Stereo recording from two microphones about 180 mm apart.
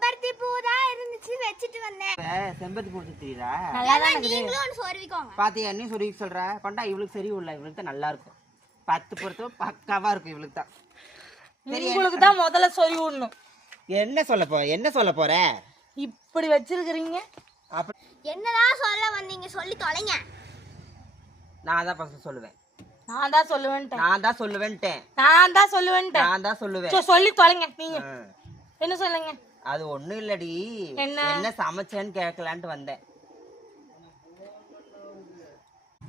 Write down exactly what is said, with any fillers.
செம்பருத்தி பூ தான் இருந்துச்சு வெச்சிட்டு வந்தேன். செம்பருத்தி பூ தெரியுதா? நல்லா தான் இருக்குது. நீங்களும் ஒன்னு சொருவிக்கோங்க. பாத்தியா நீ சொருவி சொல்ற. பண்டா இவளுக்கு சரி இல்ல. இவளுக்கு தான் நல்லா இருக்கும். பத்து பொறுத்து பக்காவா இருக்கும் இவளுக்கு தான். உங்களுக்கு தான் முதல்ல சொருவி விடணும். என்ன சொல்ல போ என்ன சொல்ல போற? இப்படி வச்சிருக்கீங்க. என்னதான் சொல்ல வந்தீங்க சொல்லி தொலைங்க. நான் தான் ஃபர்ஸ்ட் சொல்லுவேன். நான் தான் சொல்லுவேன்ட்டேன். நான் தான் சொல்லுவேன்ட்டேன். நான் தான் சொல்லுவேன்ட்டேன். நான் தான் சொல்லுவேன். சோ சொல்லி தொலைங்க நீங்க. என்ன சொல்லுங்க? அது ஒண்ணும் இல்லடி. என்ன சமைச்சேன்னு கேட்கலான்ட்டு வந்தேன்.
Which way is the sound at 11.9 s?
5° left (ahead or behind).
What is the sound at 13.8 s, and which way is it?
Speech, 35° right (ahead or behind).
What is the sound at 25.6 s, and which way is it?
A woman's voice, 15° left (ahead or behind).